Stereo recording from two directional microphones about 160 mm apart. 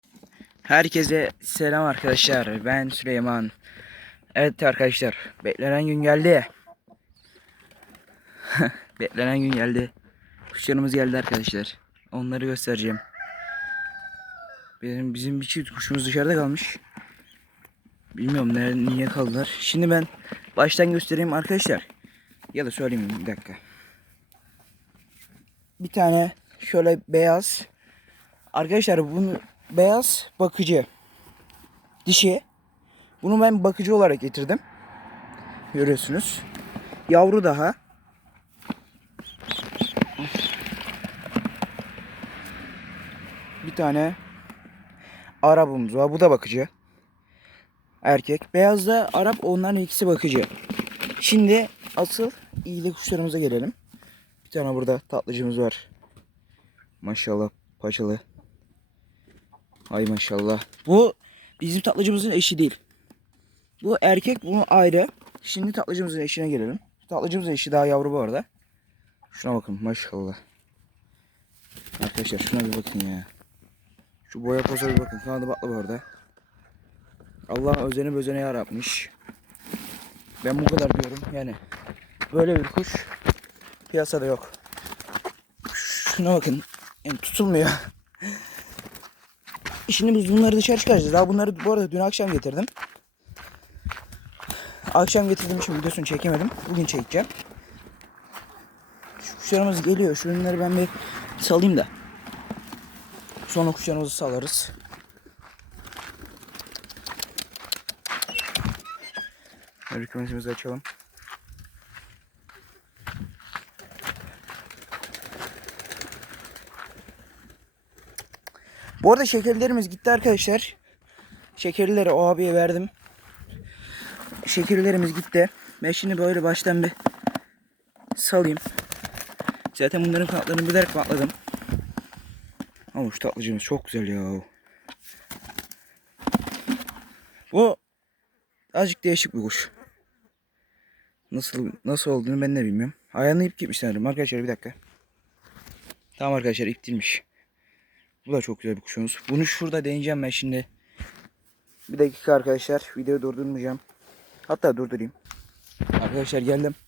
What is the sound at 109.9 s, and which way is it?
Speech, centre (ahead or behind).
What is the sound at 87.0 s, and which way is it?
Speech, 35° left (ahead or behind).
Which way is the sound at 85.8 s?
20° left (ahead or behind).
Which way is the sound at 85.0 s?
15° right (ahead or behind).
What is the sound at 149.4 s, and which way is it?
Speech, centre (ahead or behind).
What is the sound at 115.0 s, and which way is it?
Bird, 90° left.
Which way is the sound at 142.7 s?
10° right (ahead or behind).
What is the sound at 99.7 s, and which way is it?
Speech, 30° left (ahead or behind).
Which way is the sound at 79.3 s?
50° right (ahead or behind).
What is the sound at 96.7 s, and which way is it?
Speech, 25° left (ahead or behind).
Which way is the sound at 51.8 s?
25° right (ahead or behind).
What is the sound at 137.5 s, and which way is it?
A man's voice, 40° right (ahead or behind).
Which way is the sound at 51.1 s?
60° right (ahead or behind).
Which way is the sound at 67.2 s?
30° right (ahead or behind).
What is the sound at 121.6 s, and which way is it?
Speech, 40° right (ahead or behind).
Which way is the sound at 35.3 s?
25° right (ahead or behind).